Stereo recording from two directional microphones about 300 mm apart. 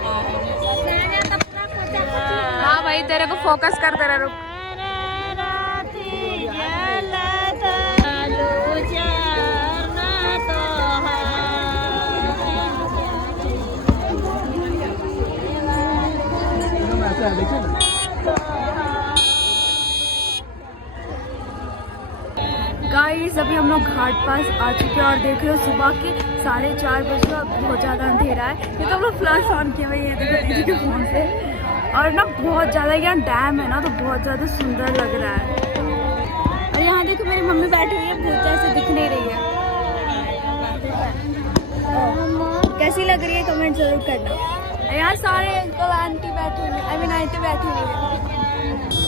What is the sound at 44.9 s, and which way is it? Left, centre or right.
Speech, centre.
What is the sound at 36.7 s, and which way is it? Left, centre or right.
Speech, centre.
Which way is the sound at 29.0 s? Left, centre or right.
Centre.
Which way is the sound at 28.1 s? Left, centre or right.
Right.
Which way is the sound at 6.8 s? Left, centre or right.
Centre.